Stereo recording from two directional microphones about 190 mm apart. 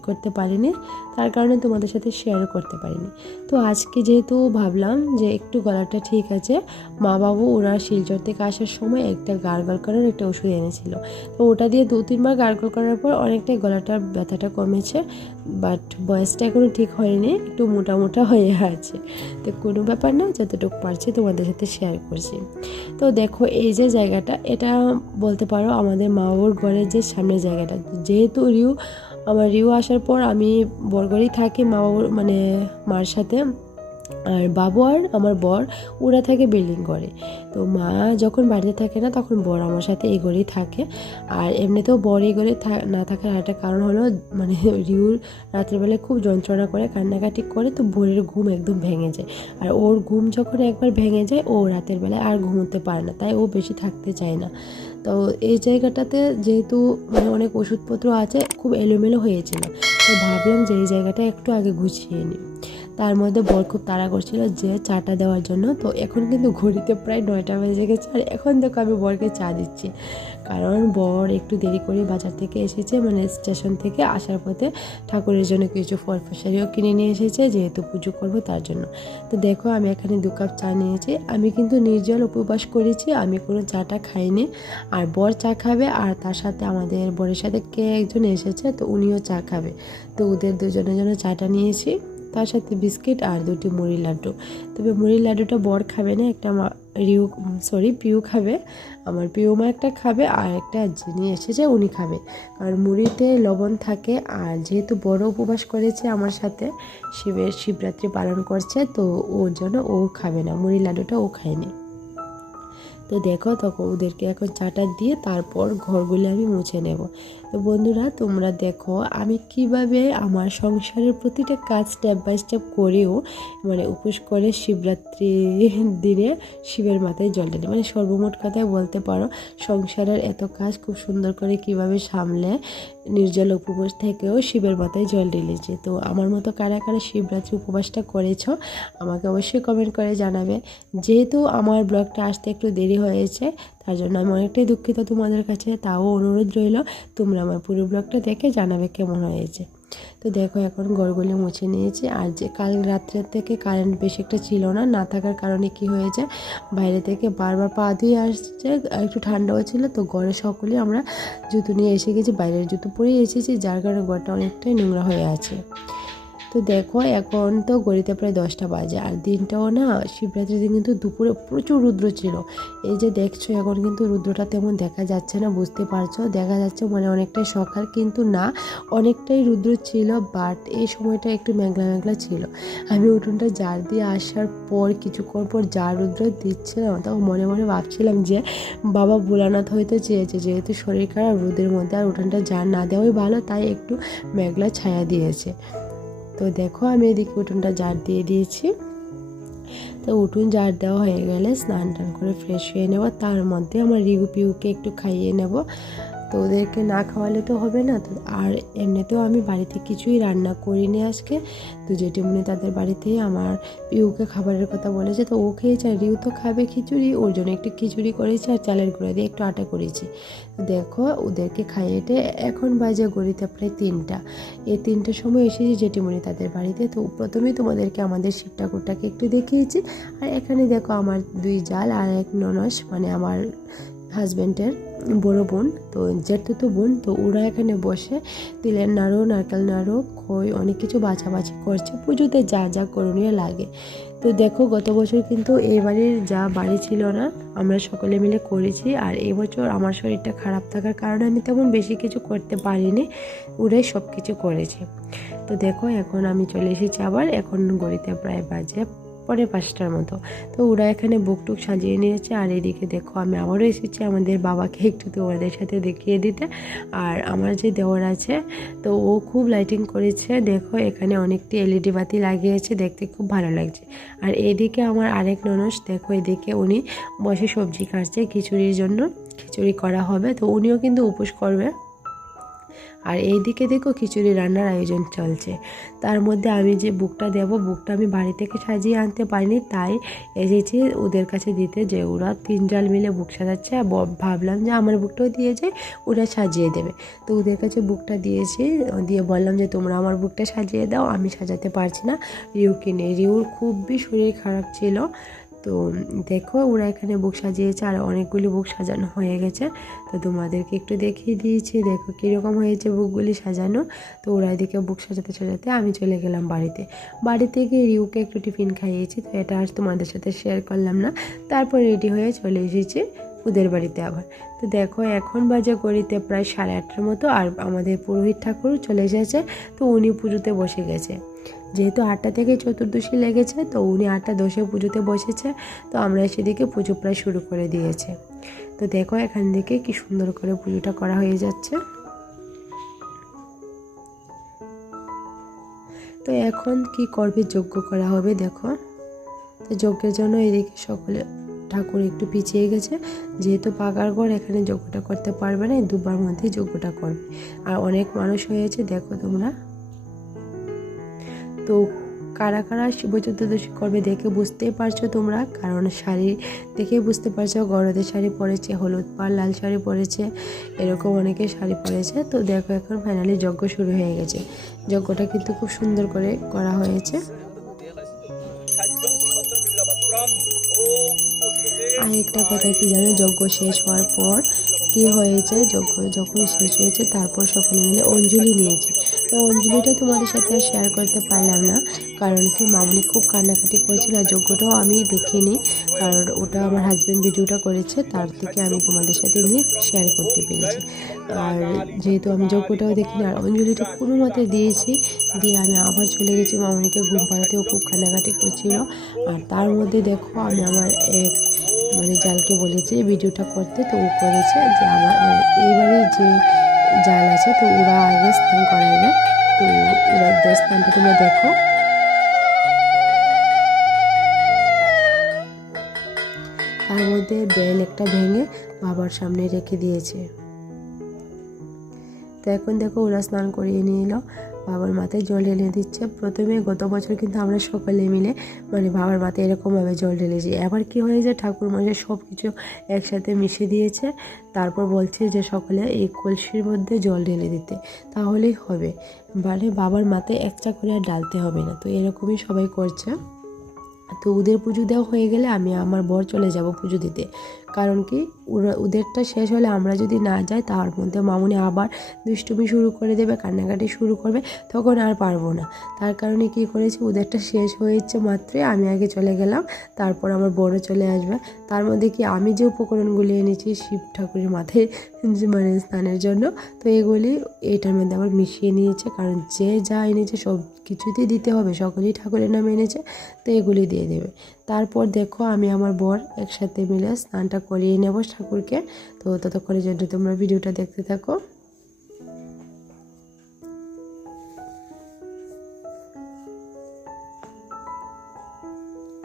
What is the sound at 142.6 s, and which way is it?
A woman's voice, 30° left (ahead or behind).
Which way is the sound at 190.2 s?
25° left (ahead or behind).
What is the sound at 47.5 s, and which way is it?
A woman's voice, 30° left (ahead or behind).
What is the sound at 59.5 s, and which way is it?
Speech, centre (ahead or behind).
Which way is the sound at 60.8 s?
30° left (ahead or behind).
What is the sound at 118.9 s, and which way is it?
Speech, 30° left (ahead or behind).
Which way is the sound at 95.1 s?
30° left (ahead or behind).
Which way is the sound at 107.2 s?
Centre (ahead or behind).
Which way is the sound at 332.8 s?
20° left (ahead or behind).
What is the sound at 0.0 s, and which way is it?
Speech, 30° left (ahead or behind).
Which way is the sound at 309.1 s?
10° left (ahead or behind).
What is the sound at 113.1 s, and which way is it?
Speech, 30° left (ahead or behind).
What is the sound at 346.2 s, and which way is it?
A woman's voice, 15° left (ahead or behind).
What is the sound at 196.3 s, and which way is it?
A woman's voice, 25° left (ahead or behind).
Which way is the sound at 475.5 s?
15° left (ahead or behind).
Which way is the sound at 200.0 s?
25° left (ahead or behind).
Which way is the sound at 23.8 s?
30° left (ahead or behind).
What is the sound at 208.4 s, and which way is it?
A woman's voice, 30° left (ahead or behind).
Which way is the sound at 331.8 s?
25° left (ahead or behind).